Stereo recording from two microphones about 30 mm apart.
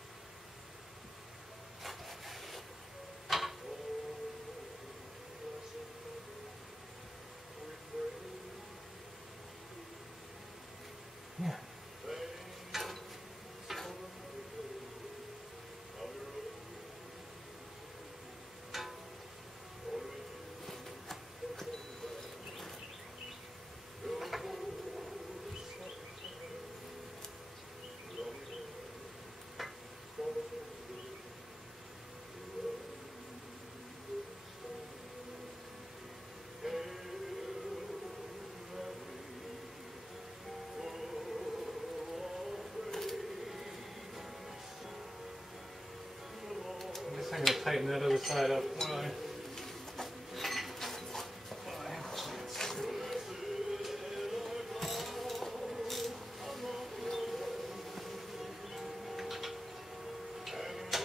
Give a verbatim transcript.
Yeah. I'm going to tighten that other side up when I, when I have a chance.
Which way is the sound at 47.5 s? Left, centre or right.
Centre.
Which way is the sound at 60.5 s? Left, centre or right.
Centre.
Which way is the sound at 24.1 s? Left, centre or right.
Centre.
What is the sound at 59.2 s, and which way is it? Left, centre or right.
Music, centre.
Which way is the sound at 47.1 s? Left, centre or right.
Centre.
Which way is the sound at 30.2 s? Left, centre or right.
Right.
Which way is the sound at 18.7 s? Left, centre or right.
Centre.